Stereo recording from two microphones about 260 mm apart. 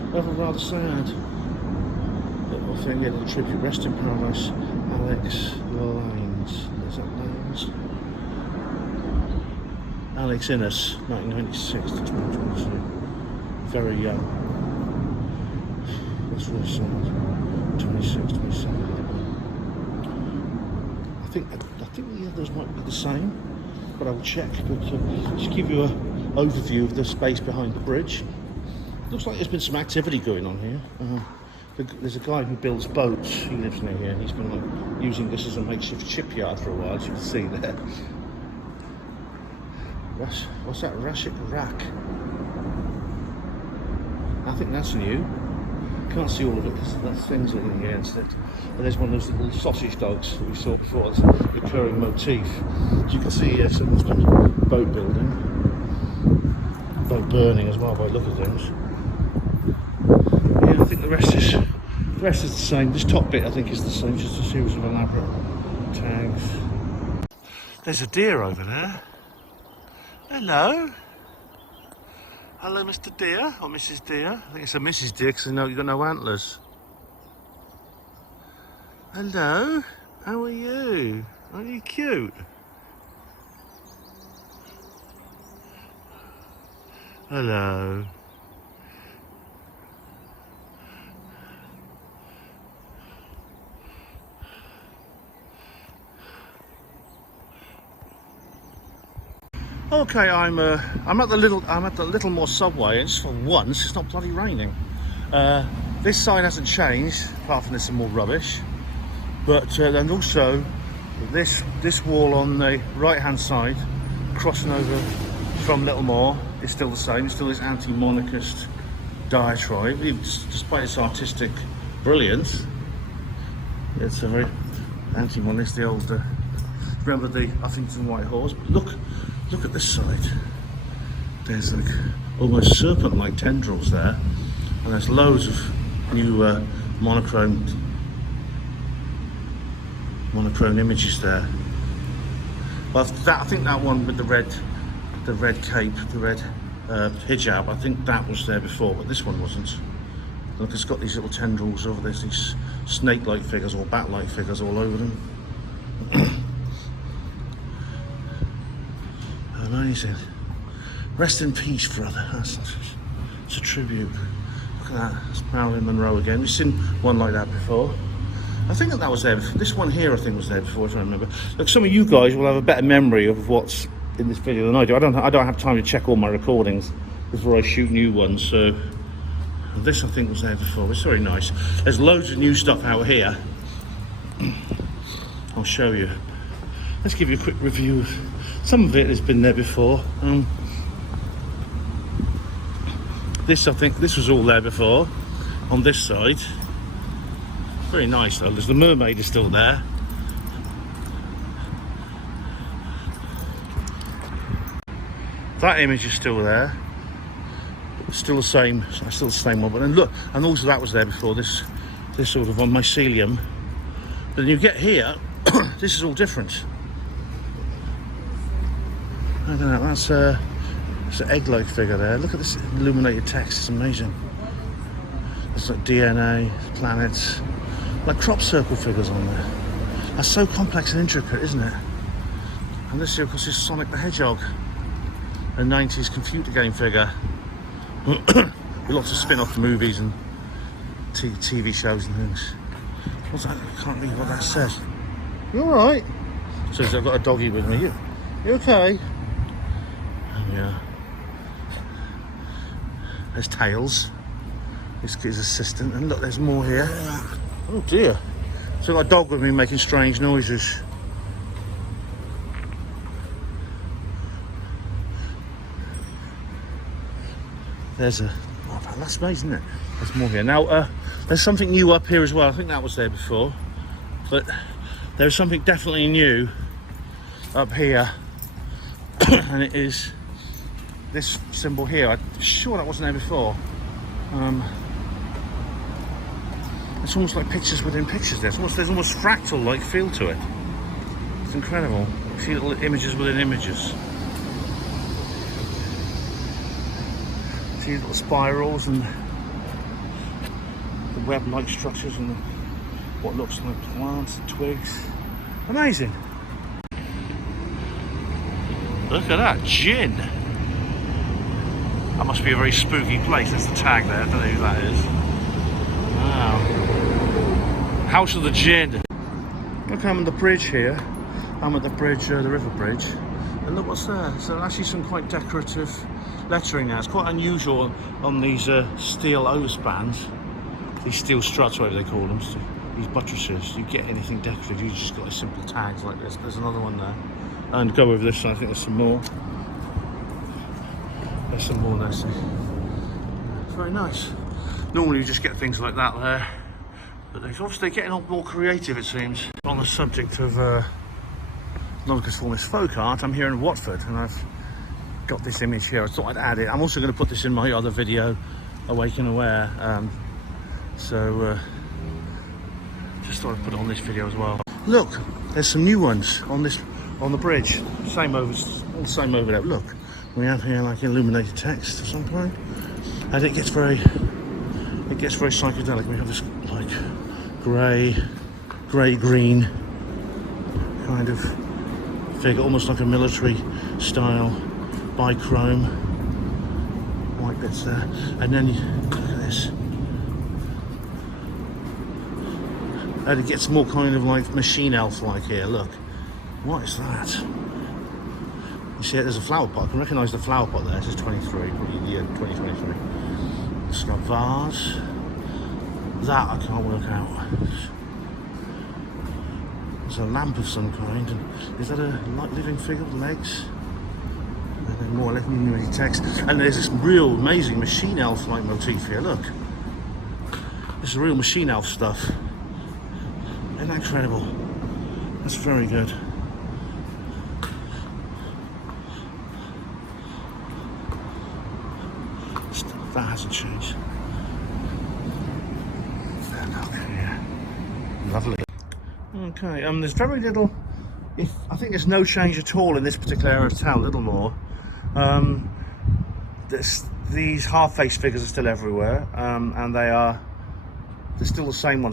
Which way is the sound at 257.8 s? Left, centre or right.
Centre.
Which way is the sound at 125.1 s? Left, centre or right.
Left.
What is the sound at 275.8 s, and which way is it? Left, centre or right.
Speech, left.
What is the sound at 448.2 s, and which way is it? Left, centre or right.
Speech, centre.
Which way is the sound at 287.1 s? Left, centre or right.
Centre.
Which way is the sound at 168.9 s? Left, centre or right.
Centre.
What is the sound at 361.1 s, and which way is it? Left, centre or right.
Speech, centre.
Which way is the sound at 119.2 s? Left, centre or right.
Centre.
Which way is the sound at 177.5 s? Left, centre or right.
Left.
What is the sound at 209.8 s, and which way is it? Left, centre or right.
Speech, centre.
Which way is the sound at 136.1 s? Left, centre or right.
Centre.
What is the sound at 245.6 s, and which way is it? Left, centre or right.
Speech, centre.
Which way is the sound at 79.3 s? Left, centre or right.
Centre.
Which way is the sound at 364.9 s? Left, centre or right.
Centre.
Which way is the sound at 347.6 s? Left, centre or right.
Centre.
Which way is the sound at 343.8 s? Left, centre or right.
Centre.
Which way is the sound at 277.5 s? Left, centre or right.
Centre.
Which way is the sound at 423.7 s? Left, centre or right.
Left.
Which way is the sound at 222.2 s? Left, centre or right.
Centre.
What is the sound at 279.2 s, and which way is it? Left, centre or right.
Speech, left.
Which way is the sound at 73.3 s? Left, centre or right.
Centre.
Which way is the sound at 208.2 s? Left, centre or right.
Centre.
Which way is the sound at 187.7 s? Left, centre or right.
Left.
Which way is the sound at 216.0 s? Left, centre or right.
Left.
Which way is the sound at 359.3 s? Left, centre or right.
Left.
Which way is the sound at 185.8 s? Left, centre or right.
Left.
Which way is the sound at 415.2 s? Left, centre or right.
Centre.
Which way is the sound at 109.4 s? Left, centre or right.
Left.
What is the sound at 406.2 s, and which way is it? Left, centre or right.
A man's voice, centre.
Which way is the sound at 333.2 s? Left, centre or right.
Left.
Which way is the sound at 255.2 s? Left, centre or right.
Centre.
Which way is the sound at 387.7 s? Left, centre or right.
Centre.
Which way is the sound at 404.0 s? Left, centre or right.
Centre.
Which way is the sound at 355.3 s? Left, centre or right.
Centre.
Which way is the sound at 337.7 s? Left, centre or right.
Centre.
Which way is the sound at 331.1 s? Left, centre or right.
Left.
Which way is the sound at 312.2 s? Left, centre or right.
Centre.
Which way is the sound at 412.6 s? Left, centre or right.
Centre.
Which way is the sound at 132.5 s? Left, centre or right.
Left.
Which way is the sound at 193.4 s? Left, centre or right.
Left.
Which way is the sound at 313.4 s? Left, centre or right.
Left.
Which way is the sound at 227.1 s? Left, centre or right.
Centre.